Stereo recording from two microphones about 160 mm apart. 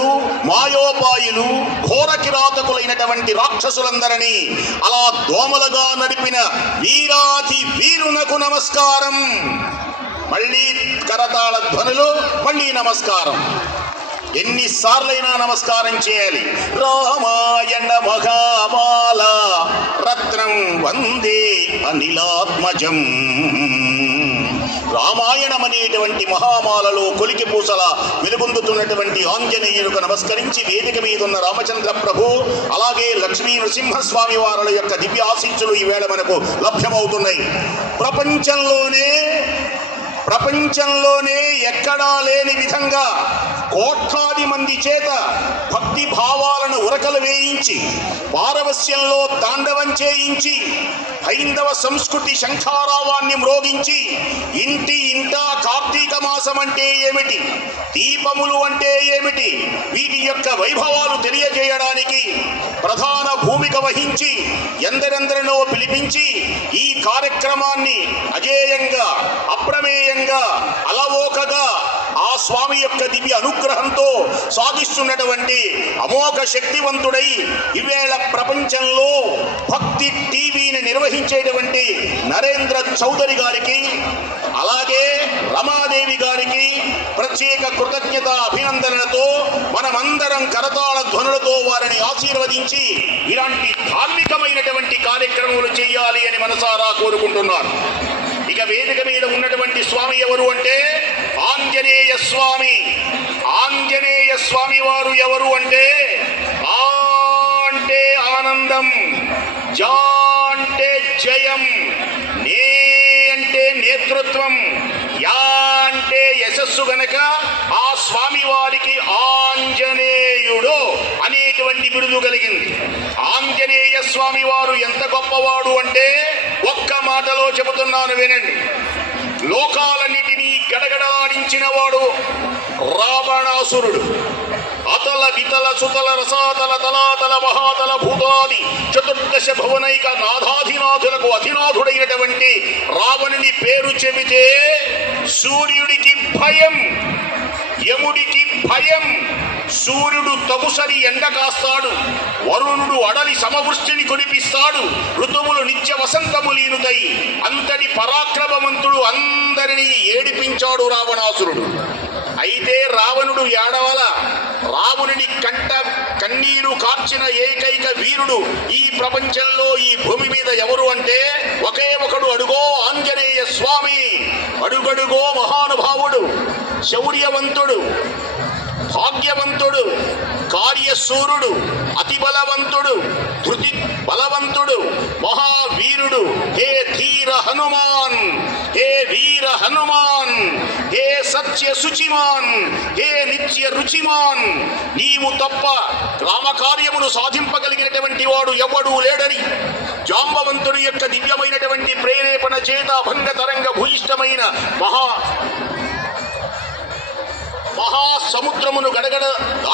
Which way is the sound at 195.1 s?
45° left (ahead or behind).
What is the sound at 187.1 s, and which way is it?
A man's voice, 30° left (ahead or behind).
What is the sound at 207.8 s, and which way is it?
A man's voice, 30° left (ahead or behind).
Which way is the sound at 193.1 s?
10° left (ahead or behind).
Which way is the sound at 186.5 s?
25° left (ahead or behind).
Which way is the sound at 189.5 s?
10° right (ahead or behind).